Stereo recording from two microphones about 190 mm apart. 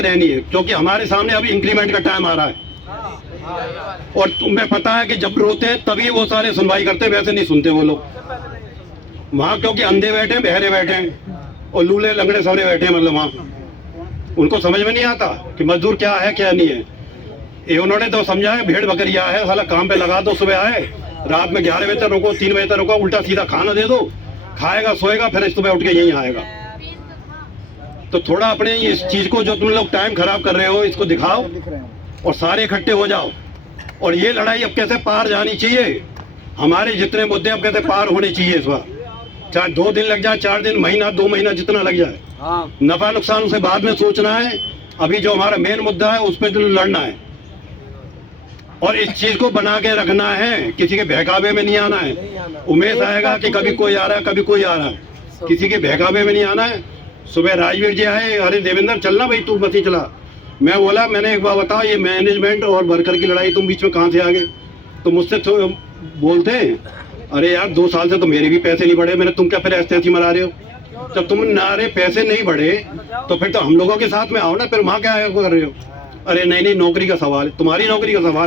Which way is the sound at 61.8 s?
35° right (ahead or behind).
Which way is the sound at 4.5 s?
10° left (ahead or behind).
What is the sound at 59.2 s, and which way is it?
A man's voice, 35° right (ahead or behind).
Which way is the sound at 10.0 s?
10° left (ahead or behind).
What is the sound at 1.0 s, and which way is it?
A man's voice, 40° right (ahead or behind).